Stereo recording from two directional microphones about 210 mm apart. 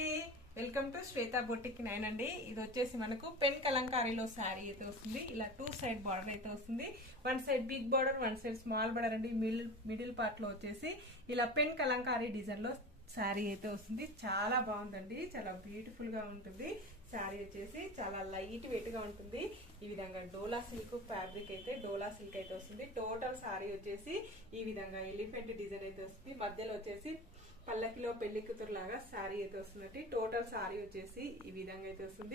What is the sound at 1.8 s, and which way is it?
A woman's voice, 10° right (ahead or behind).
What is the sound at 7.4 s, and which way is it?
A woman's voice, 45° right (ahead or behind).